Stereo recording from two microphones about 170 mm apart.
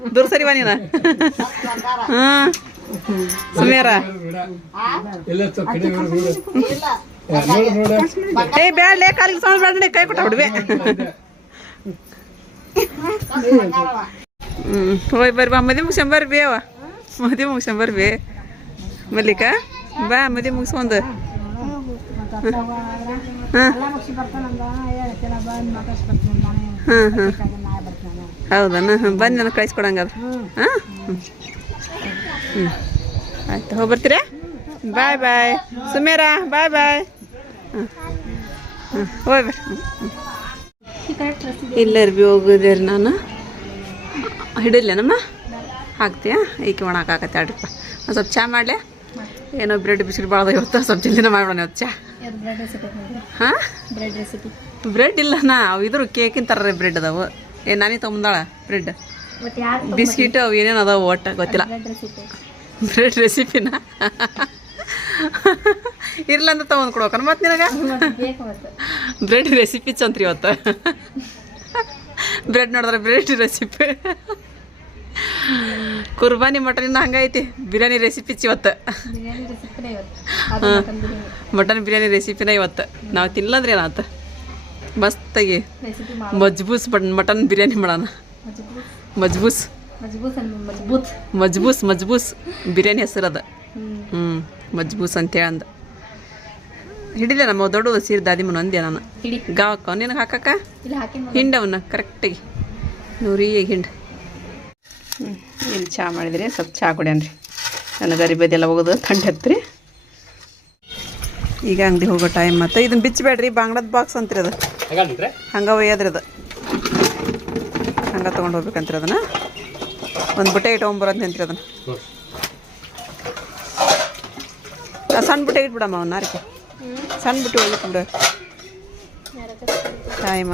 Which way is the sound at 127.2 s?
5° right (ahead or behind).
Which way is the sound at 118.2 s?
15° right (ahead or behind).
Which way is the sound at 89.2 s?
30° right (ahead or behind).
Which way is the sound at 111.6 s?
15° right (ahead or behind).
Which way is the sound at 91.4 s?
30° right (ahead or behind).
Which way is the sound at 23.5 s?
15° right (ahead or behind).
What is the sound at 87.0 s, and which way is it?
Speech, 25° right (ahead or behind).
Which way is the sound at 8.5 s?
15° right (ahead or behind).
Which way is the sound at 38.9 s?
15° right (ahead or behind).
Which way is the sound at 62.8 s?
20° right (ahead or behind).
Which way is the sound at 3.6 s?
20° right (ahead or behind).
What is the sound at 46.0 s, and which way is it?
Speech, 15° right (ahead or behind).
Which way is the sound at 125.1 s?
15° right (ahead or behind).